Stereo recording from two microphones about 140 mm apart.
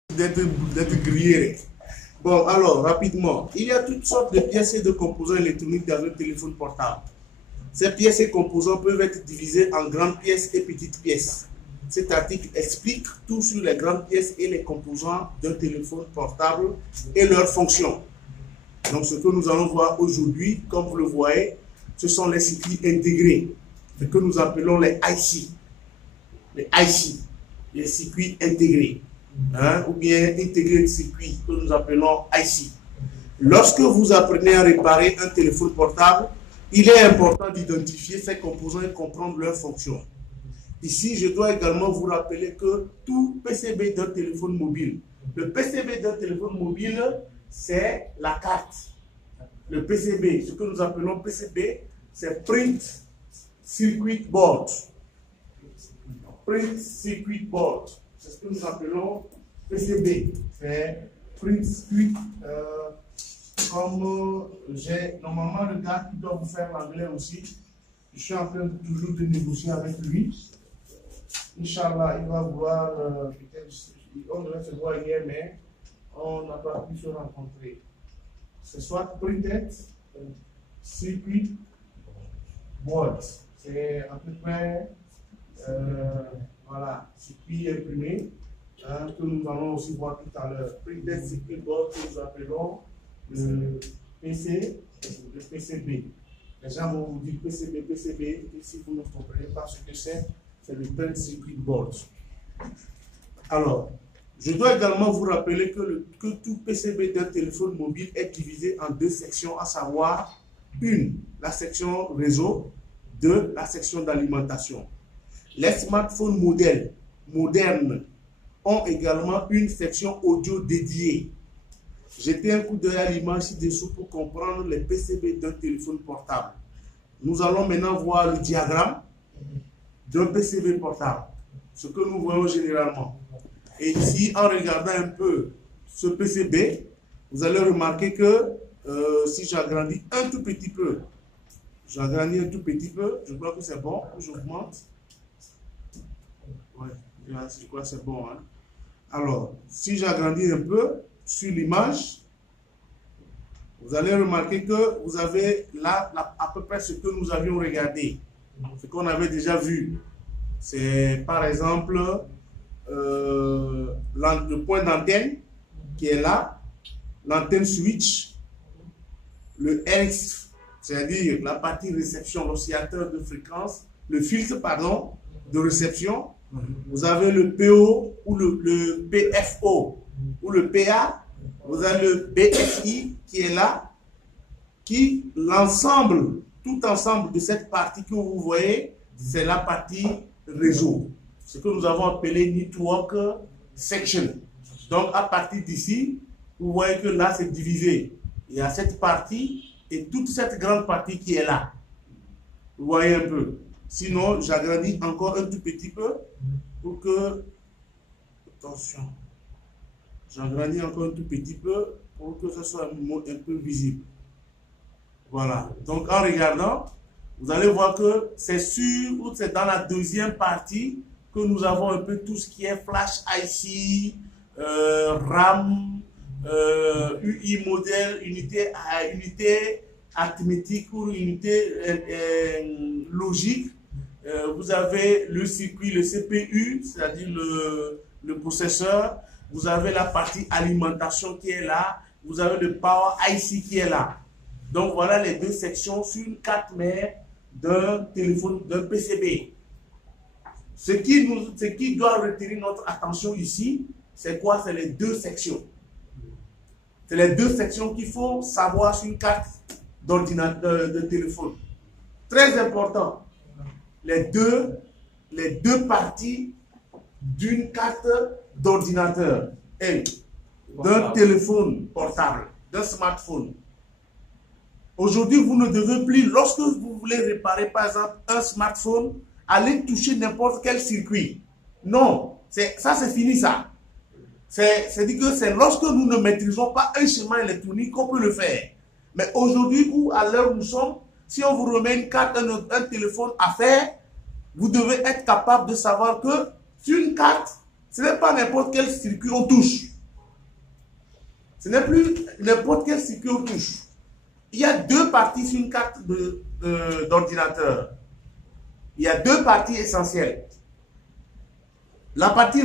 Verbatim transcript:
d'être grillé. Bon, alors, rapidement, il y a toutes sortes de pièces et de composants électroniques dans un téléphone portable. Ces pièces et composants peuvent être divisés en grandes pièces et petites pièces. Cet article explique tout sur les grandes pièces et les composants d'un téléphone portable et leurs fonctions. Donc, ce que nous allons voir aujourd'hui, comme vous le voyez, ce sont les circuits intégrés, ce que nous appelons les I C. Les I C, les circuits intégrés, hein, ou bien intégrés de circuits, que nous appelons I C. Lorsque vous apprenez à réparer un téléphone portable, il est important d'identifier ces composants et comprendre leurs fonctions. Ici, je dois également vous rappeler que tout P C B d'un téléphone mobile, le P C B d'un téléphone mobile, c'est la carte. Le P C B, ce que nous appelons P C B, c'est Print Circuit Board. Print Circuit Board, c'est ce que nous appelons P C B. C'est Print Circuit, euh, comme j'ai normalement le gars qui doit vous faire l'anglais aussi. Je suis en train de, toujours de négocier avec lui. Inch'Allah, il va voir, euh, on devait se voir hier, mais on n'a pas pu se rencontrer. C'est soit Printed Circuit Board, c'est à peu près, euh, voilà, circuit imprimé, hein, que nous allons aussi voir tout à l'heure. Printed Circuit Board, que nous appelons le P C, le P C B. Les gens vont vous dire P C B, P C B, et si vous ne comprenez pas ce que c'est, c'est le Print Circuit Board. Alors, je dois également vous rappeler que, le, que tout P C B d'un téléphone mobile est divisé en deux sections, à savoir une, la section réseau, deux, la section d'alimentation. Les smartphones modèles modernes ont également une section audio dédiée. Jetez un coup d'œil à l'image ci-dessous pour comprendre les P C B d'un téléphone portable. Nous allons maintenant voir le diagramme d'un P C B portable, ce que nous voyons généralement. Et ici, en regardant un peu ce P C B, vous allez remarquer que euh, si j'agrandis un tout petit peu, j'agrandis un tout petit peu, je crois que c'est bon, j'augmente. Ouais, je crois que c'est bon. Hein? Alors, si j'agrandis un peu sur l'image, vous allez remarquer que vous avez là, là à peu près ce que nous avions regardé, ce qu'on avait déjà vu. C'est par exemple euh, le point d'antenne qui est là, l'antenne switch, le R, c'est-à-dire la partie réception, l'oscillateur de fréquence, le filtre, pardon, de réception. Vous avez le P O ou le, le P F O ou le P A. Vous avez le B F I qui est là, qui, l'ensemble, tout ensemble de cette partie que vous voyez, c'est la partie réseau. Ce que nous avons appelé Network Section. Donc, à partir d'ici, vous voyez que là, c'est divisé. Il y a cette partie et toute cette grande partie qui est là. Vous voyez un peu. Sinon, j'agrandis encore un tout petit peu pour que... Attention. J'agrandis encore un tout petit peu pour que ce soit un peu visible. Voilà. Donc, en regardant, vous allez voir que c'est sûr ou c'est dans la deuxième partie que nous avons un peu tout ce qui est flash I C, euh, RAM, euh, U I modèle, unité, euh, unité arithmétique ou unité euh, euh, logique. Euh, vous avez le circuit, le C P U, c'est-à-dire le, le processeur. Vous avez la partie alimentation qui est là. Vous avez le Power I C qui est là. Donc voilà les deux sections sur une carte mère d'un téléphone, d'un P C B. Ce qui, nous, ce qui doit retenir notre attention ici, c'est quoi? C'est les deux sections. C'est les deux sections qu'il faut savoir sur une carte d'ordinateur, de, de téléphone. Très important. Les deux, les deux parties d'une carte d'ordinateur et d'un téléphone portable, d'un smartphone. Aujourd'hui, vous ne devez plus, lorsque vous voulez réparer par exemple un smartphone, aller toucher n'importe quel circuit. Non, ça c'est fini ça. C'est-à-dire que c'est lorsque nous ne maîtrisons pas un schéma électronique qu'on peut le faire. Mais aujourd'hui, ou à l'heure où nous sommes, si on vous remet une carte, un, un téléphone à faire, vous devez être capable de savoir que sur une carte, ce n'est pas n'importe quel circuit on touche. Ce n'est plus n'importe quel circuit on touche. Il y a deux parties sur une carte d'ordinateur. Il y a deux parties essentielles. La partie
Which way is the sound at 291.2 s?
10° left (ahead or behind).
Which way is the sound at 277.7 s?
15° left (ahead or behind).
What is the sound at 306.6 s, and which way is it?
A man's voice, 15° left (ahead or behind).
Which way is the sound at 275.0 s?
10° left (ahead or behind).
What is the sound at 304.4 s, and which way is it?
A man's voice, 10° left (ahead or behind).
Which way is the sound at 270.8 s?
15° left (ahead or behind).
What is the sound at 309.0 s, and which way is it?
A man's voice, 15° left (ahead or behind).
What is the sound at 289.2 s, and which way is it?
Speech, 15° left (ahead or behind).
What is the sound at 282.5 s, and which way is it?
Speech, 15° left (ahead or behind).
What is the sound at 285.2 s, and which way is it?
Speech, 15° left (ahead or behind).